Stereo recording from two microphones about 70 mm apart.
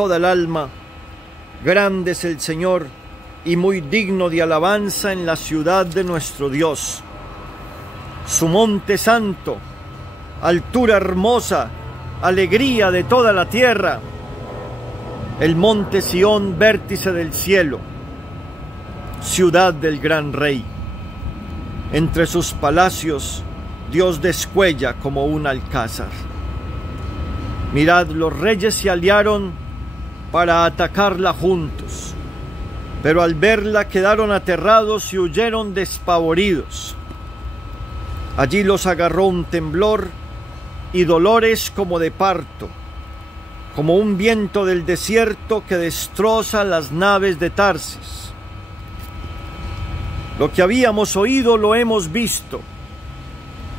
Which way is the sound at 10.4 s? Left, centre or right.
Centre.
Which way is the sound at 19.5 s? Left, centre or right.
Centre.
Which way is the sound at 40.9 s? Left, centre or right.
Centre.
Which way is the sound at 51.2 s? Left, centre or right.
Left.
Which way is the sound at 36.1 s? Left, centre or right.
Centre.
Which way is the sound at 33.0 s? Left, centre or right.
Centre.